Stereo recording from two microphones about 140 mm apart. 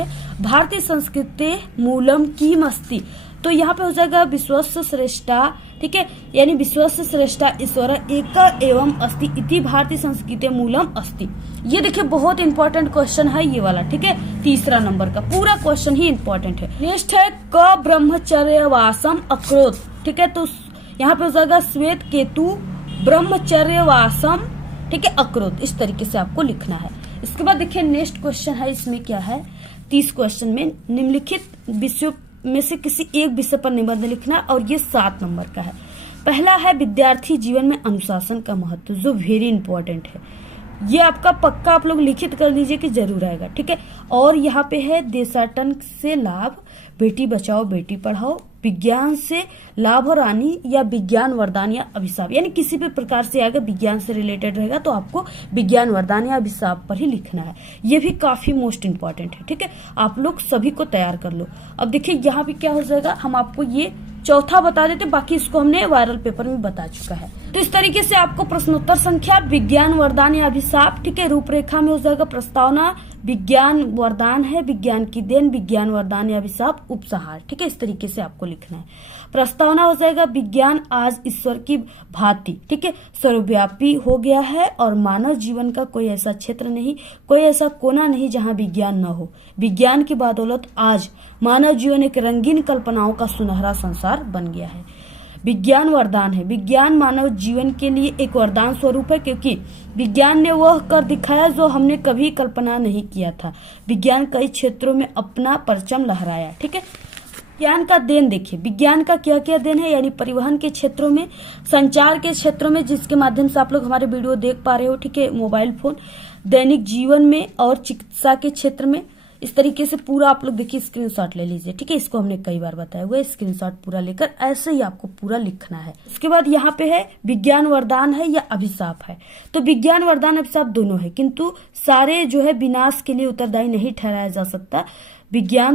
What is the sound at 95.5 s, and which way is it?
A woman's voice, 50° right (ahead or behind).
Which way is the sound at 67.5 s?
55° right (ahead or behind).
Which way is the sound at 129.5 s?
65° right (ahead or behind).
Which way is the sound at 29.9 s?
60° right (ahead or behind).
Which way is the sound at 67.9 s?
55° right (ahead or behind).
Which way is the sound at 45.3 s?
60° right (ahead or behind).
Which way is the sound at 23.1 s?
45° right (ahead or behind).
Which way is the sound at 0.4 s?
40° right (ahead or behind).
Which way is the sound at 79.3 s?
55° right (ahead or behind).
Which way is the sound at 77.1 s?
35° right (ahead or behind).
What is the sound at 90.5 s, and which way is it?
A woman's voice, 55° right (ahead or behind).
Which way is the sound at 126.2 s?
50° right (ahead or behind).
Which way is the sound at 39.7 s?
45° right (ahead or behind).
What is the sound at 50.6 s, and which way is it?
A woman's voice, 40° right (ahead or behind).